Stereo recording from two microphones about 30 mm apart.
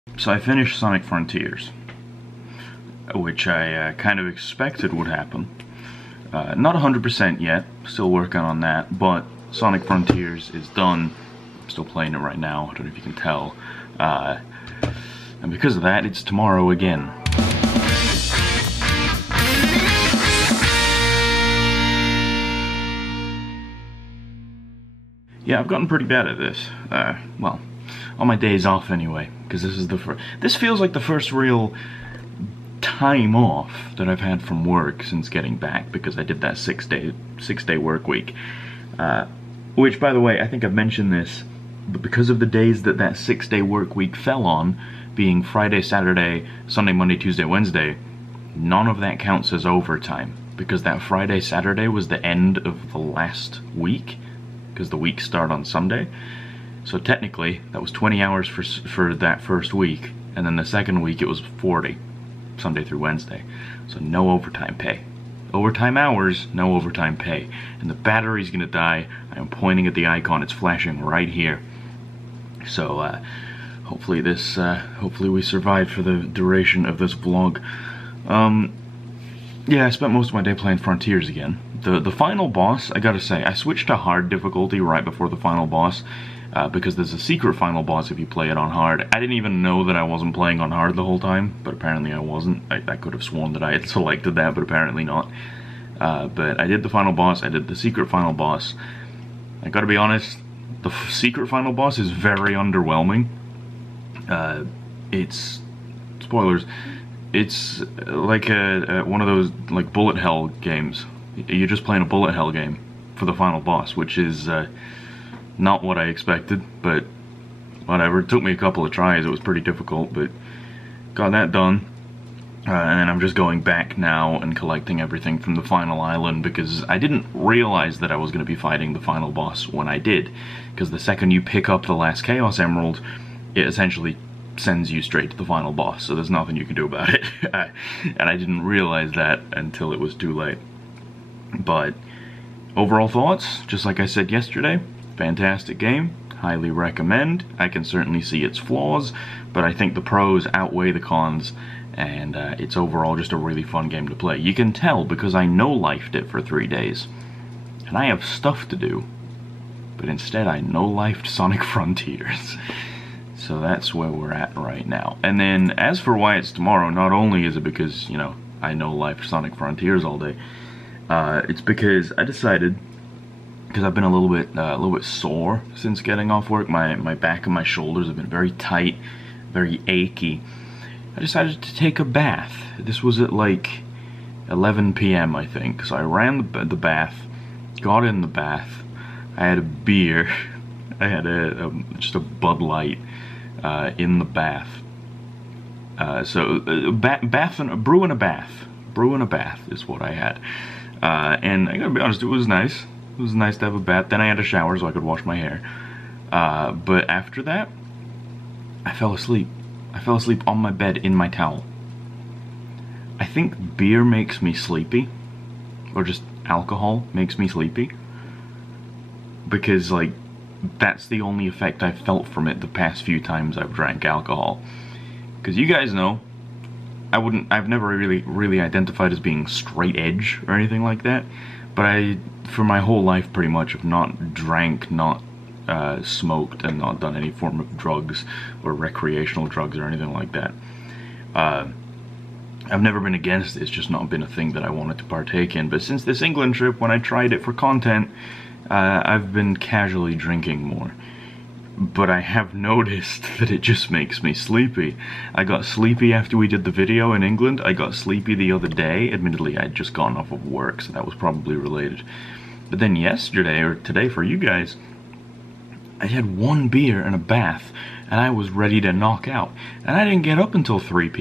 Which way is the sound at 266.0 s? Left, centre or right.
Centre.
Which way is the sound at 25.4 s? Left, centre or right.
Centre.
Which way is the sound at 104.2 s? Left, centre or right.
Centre.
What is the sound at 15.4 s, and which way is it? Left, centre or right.
Speech, centre.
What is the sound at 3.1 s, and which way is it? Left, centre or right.
Speech, centre.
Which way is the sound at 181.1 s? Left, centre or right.
Centre.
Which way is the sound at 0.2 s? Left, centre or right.
Centre.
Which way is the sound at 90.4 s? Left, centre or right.
Centre.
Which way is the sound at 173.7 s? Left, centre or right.
Centre.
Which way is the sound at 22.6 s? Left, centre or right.
Centre.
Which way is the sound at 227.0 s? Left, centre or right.
Centre.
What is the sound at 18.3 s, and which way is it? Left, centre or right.
Music, centre.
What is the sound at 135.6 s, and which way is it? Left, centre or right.
Speech, centre.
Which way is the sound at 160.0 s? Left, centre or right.
Centre.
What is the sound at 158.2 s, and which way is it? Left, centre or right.
Speech, centre.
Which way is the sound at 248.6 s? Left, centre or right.
Centre.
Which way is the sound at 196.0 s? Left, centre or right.
Centre.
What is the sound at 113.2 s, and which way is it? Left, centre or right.
Speech, centre.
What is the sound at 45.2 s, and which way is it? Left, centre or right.
Speech, centre.